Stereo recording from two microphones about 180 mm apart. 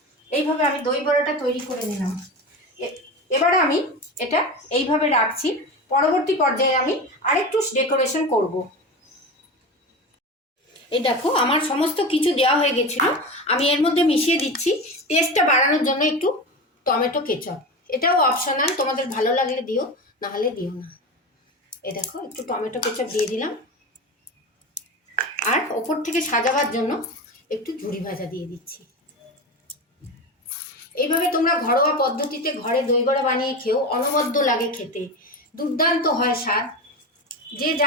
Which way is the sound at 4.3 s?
35° left (ahead or behind).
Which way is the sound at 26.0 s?
45° left (ahead or behind).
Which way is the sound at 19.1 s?
50° left (ahead or behind).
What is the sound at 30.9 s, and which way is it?
A woman's voice, 55° left (ahead or behind).